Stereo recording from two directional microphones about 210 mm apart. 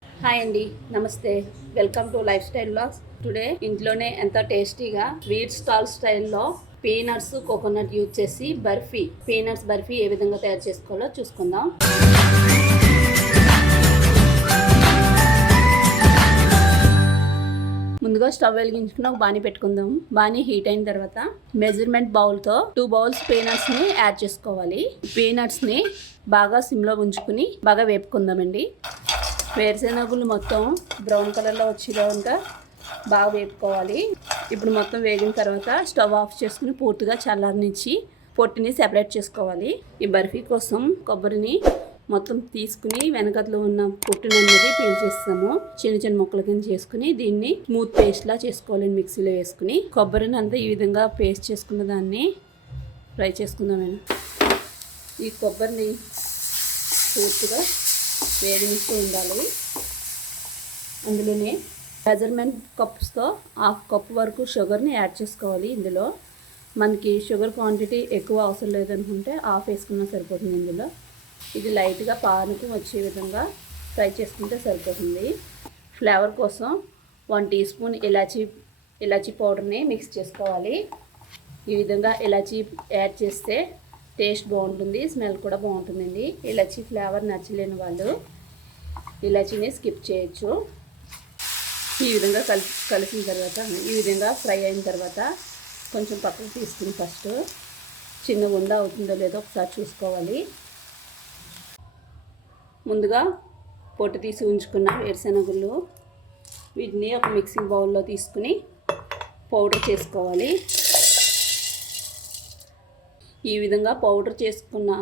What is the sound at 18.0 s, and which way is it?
A woman's voice, 50° right (ahead or behind).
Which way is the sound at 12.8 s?
Centre (ahead or behind).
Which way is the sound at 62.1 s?
55° right (ahead or behind).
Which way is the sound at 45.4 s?
50° right (ahead or behind).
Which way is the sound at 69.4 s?
55° right (ahead or behind).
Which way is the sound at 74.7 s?
50° right (ahead or behind).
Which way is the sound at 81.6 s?
50° right (ahead or behind).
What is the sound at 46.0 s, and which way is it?
A woman's voice, 50° right (ahead or behind).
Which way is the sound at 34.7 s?
50° right (ahead or behind).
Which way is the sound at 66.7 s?
55° right (ahead or behind).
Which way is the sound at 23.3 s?
55° right (ahead or behind).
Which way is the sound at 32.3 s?
45° right (ahead or behind).